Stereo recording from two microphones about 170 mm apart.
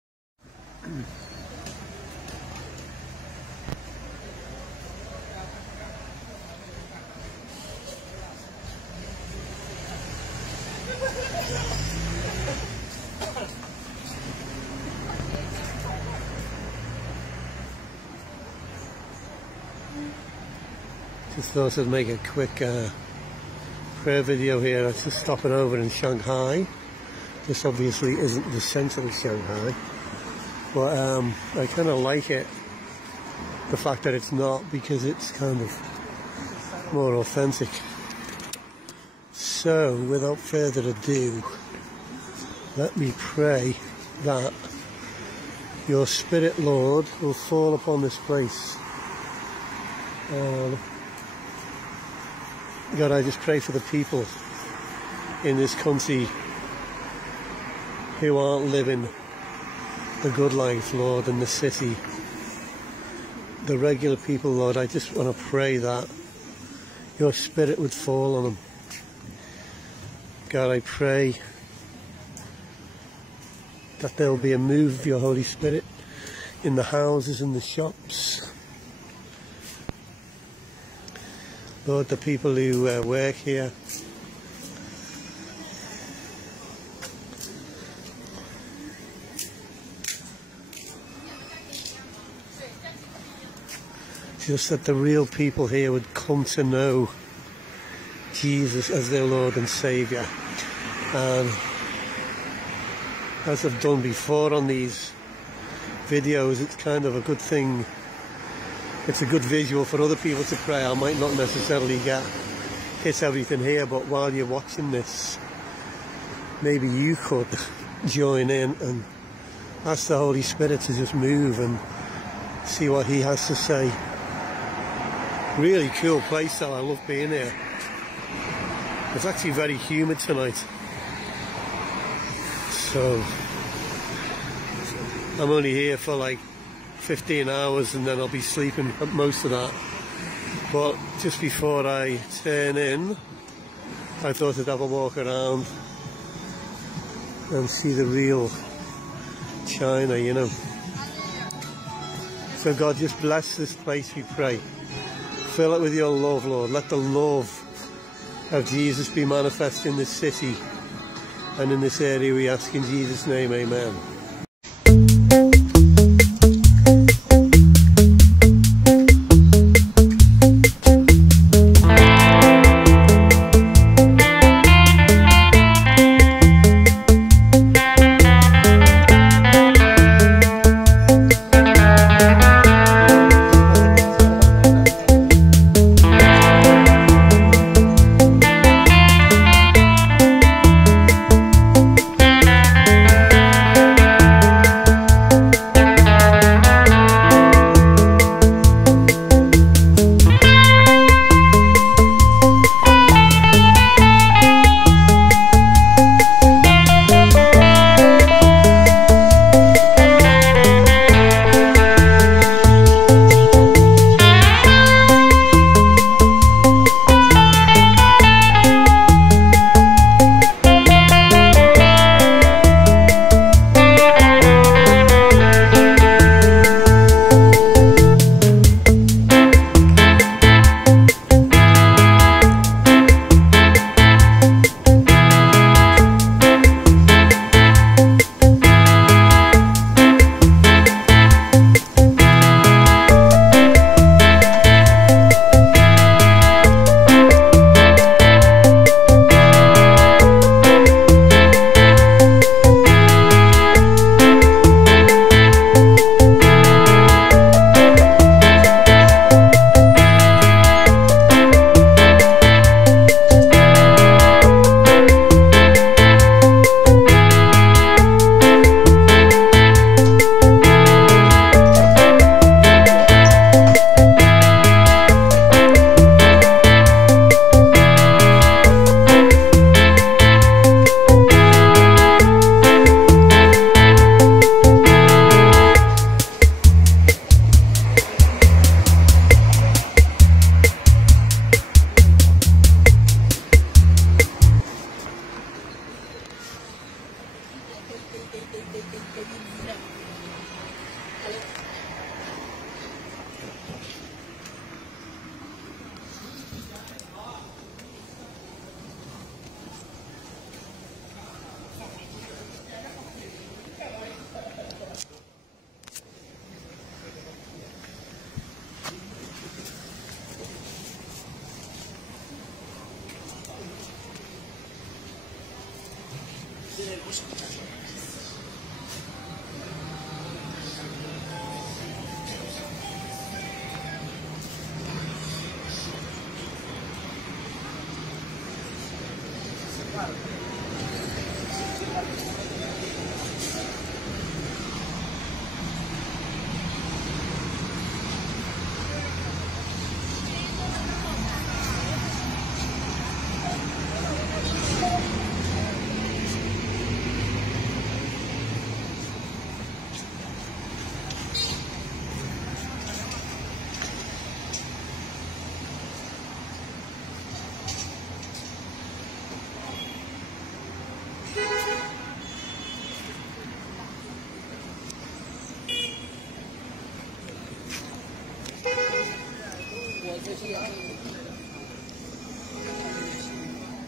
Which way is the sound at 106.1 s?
Centre (ahead or behind).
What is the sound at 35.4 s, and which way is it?
Speech, 15° left (ahead or behind).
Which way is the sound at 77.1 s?
30° left (ahead or behind).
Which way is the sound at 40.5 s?
Centre (ahead or behind).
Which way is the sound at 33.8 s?
10° left (ahead or behind).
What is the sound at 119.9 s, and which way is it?
Speech, centre (ahead or behind).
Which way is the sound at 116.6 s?
15° left (ahead or behind).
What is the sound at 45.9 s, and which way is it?
Speech, centre (ahead or behind).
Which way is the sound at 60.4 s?
Centre (ahead or behind).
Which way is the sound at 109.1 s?
15° left (ahead or behind).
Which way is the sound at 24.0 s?
5° left (ahead or behind).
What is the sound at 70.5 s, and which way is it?
Speech, centre (ahead or behind).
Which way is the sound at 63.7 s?
5° left (ahead or behind).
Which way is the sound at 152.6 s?
5° left (ahead or behind).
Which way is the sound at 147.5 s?
15° left (ahead or behind).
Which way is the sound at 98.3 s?
Centre (ahead or behind).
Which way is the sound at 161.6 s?
Centre (ahead or behind).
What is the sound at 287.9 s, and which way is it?
Music, centre (ahead or behind).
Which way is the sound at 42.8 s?
5° left (ahead or behind).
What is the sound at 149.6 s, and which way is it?
Speech, centre (ahead or behind).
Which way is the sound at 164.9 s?
Centre (ahead or behind).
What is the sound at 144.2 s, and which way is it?
Speech, 5° left (ahead or behind).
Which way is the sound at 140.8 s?
5° left (ahead or behind).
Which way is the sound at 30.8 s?
15° left (ahead or behind).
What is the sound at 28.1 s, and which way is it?
Speech, 15° left (ahead or behind).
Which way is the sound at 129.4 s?
5° left (ahead or behind).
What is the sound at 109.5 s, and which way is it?
Speech, centre (ahead or behind).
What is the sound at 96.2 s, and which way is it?
Speech, centre (ahead or behind).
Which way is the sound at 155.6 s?
5° left (ahead or behind).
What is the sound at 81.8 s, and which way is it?
Speech, centre (ahead or behind).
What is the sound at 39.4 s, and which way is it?
Speech, centre (ahead or behind).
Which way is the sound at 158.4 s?
Centre (ahead or behind).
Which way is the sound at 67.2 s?
10° left (ahead or behind).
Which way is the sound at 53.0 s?
5° left (ahead or behind).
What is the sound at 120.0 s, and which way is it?
Speech, centre (ahead or behind).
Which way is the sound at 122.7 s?
Centre (ahead or behind).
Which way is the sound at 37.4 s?
Centre (ahead or behind).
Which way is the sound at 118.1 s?
5° right (ahead or behind).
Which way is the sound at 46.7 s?
20° left (ahead or behind).